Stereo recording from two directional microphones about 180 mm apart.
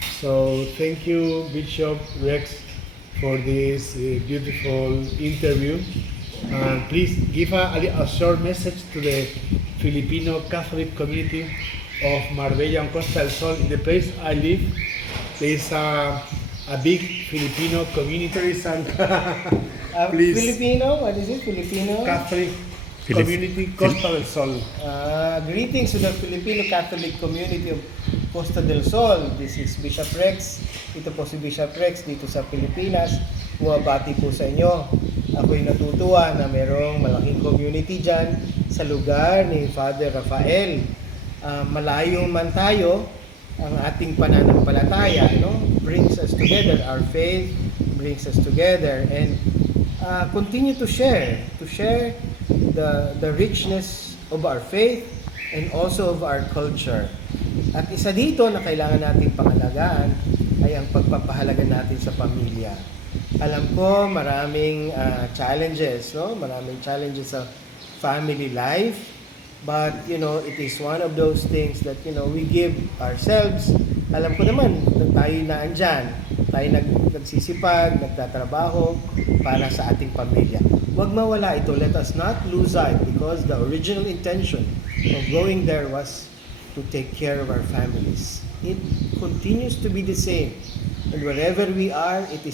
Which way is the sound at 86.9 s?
15° left (ahead or behind).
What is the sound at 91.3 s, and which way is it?
A man's voice, 15° left (ahead or behind).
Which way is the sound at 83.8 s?
15° left (ahead or behind).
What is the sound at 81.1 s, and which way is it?
A man's voice, 15° left (ahead or behind).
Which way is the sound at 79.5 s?
15° left (ahead or behind).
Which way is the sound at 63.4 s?
20° left (ahead or behind).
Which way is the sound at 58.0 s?
15° left (ahead or behind).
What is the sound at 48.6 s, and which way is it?
Speech, 20° left (ahead or behind).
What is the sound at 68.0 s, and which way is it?
Speech, 15° left (ahead or behind).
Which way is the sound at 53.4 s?
20° left (ahead or behind).